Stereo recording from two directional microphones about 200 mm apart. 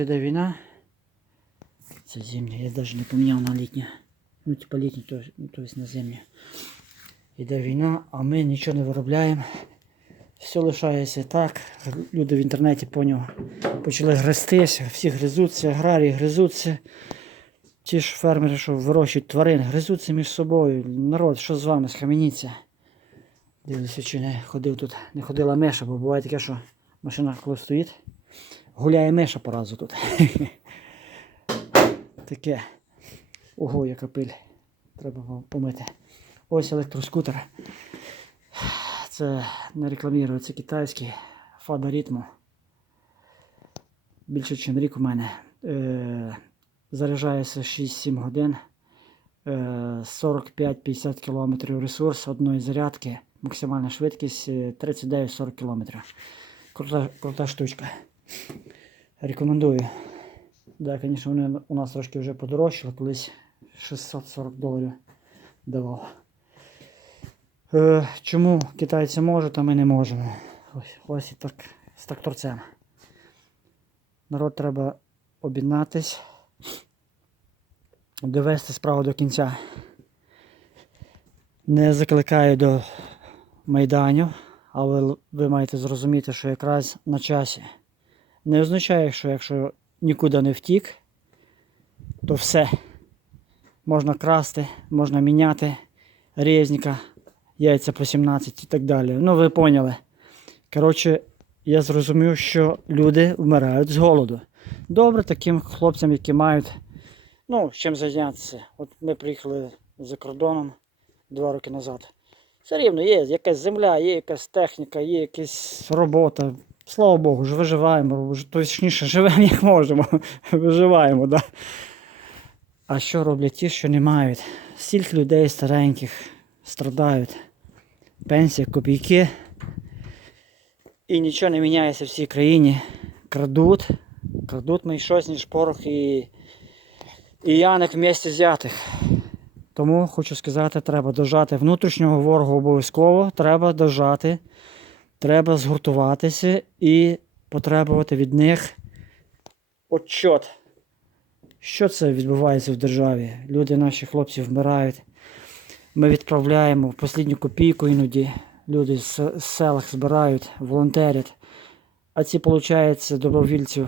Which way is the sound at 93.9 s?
25° right (ahead or behind).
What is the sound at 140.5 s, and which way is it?
Speech, 25° right (ahead or behind).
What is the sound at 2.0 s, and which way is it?
Speech, 25° right (ahead or behind).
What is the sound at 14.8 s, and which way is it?
Speech, 35° right (ahead or behind).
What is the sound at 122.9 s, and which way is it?
Speech, 25° right (ahead or behind).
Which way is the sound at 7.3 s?
30° right (ahead or behind).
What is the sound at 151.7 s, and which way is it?
Speech, 35° right (ahead or behind).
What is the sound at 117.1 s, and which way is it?
Speech, 35° right (ahead or behind).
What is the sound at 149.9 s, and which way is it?
Speech, 35° right (ahead or behind).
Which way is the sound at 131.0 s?
35° right (ahead or behind).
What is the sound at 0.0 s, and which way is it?
Speech, 10° right (ahead or behind).